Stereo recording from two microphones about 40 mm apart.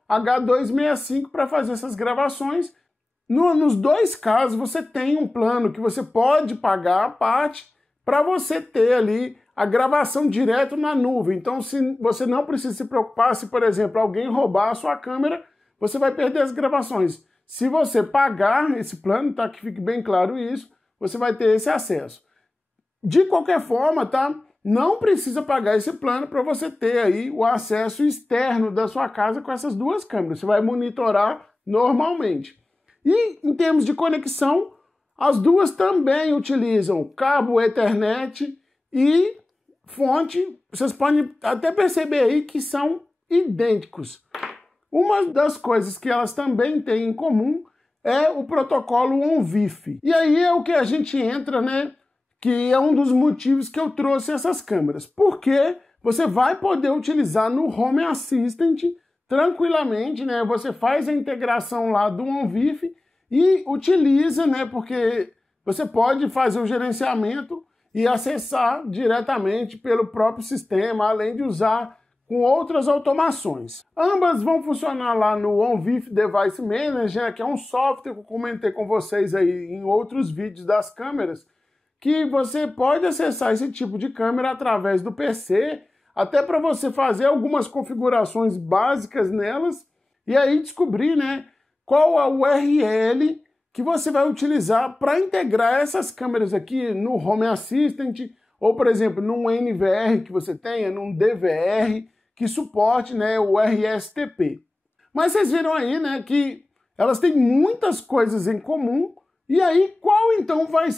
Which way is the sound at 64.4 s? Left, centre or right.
Centre.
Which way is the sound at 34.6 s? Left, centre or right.
Centre.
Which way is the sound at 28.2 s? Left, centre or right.
Centre.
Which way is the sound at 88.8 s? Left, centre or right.
Centre.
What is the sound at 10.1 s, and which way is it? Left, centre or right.
Speech, centre.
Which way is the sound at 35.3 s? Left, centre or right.
Centre.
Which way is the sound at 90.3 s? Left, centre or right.
Centre.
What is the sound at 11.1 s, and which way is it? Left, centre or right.
Speech, centre.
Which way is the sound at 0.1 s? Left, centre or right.
Centre.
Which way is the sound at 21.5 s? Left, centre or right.
Centre.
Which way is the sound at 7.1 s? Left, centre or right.
Centre.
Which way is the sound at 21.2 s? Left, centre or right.
Centre.